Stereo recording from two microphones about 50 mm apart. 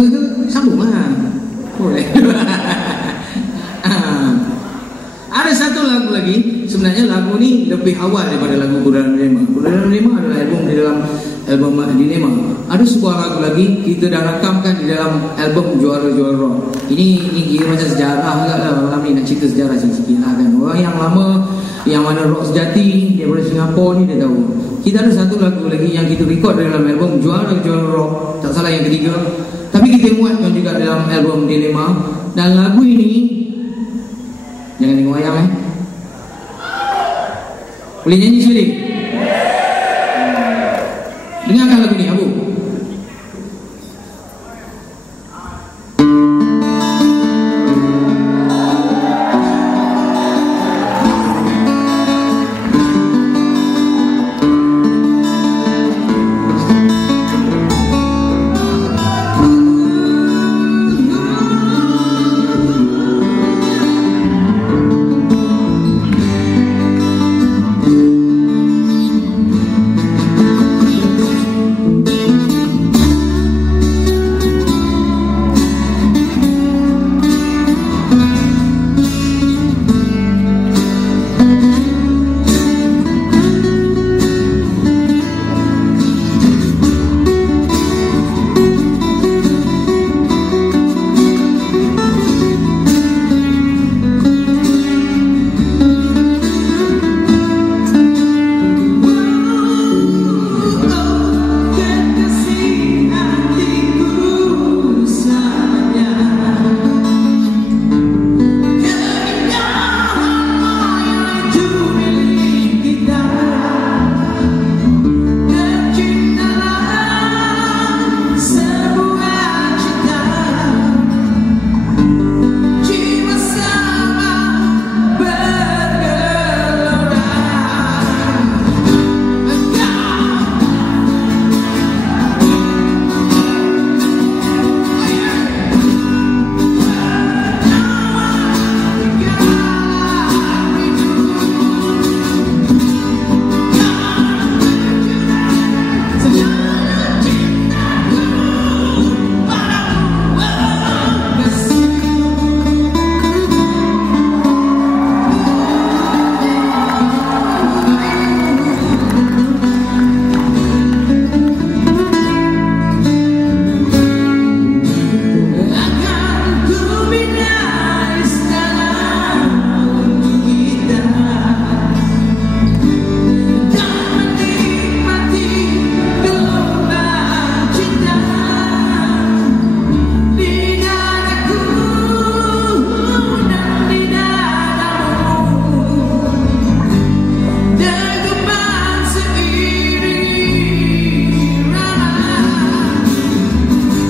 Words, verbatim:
Sambung lah. Boleh. Ada satu lagu lagi. Sebenarnya lagu ini lebih awal daripada lagu Kuda Menerima. Kuda Menerima adalah album di dalam album Dilema. Ada sebuah lagu lagi kita dah rakamkan di dalam album Juara-Juara Rock. Ini ini kira macam sejarah juga lah. Malam ni nak cerita sejarah sikit lah kan. Orang yang lama, yang mana rock sejati daripada Singapura ni dia tahu. Kita ada satu lagu lagi yang kita record dalam album Juara-Juara Rock. Tak salah yang ketiga. Tapi kita muatkan juga dalam album Dilema. Dan lagu ini, jangan tengok wayang eh. Boleh nyanyi sekali? Dengarkan lagu ni Abu.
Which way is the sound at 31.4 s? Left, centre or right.
Centre.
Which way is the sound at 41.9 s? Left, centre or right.
Centre.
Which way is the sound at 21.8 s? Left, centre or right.
Centre.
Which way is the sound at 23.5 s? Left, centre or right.
Centre.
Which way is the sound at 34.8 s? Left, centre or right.
Centre.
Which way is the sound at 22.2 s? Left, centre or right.
Centre.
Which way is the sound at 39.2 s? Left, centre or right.
Centre.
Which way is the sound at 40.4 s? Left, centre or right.
Centre.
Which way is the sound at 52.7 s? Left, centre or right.
Left.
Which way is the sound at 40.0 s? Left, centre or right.
Centre.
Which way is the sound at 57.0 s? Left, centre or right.
Centre.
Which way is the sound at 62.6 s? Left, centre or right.
Left.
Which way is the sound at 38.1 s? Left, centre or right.
Centre.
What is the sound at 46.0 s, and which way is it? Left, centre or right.
Music, centre.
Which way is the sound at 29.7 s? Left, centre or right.
Left.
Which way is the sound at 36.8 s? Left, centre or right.
Centre.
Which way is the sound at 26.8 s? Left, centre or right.
Centre.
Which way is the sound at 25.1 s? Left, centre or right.
Left.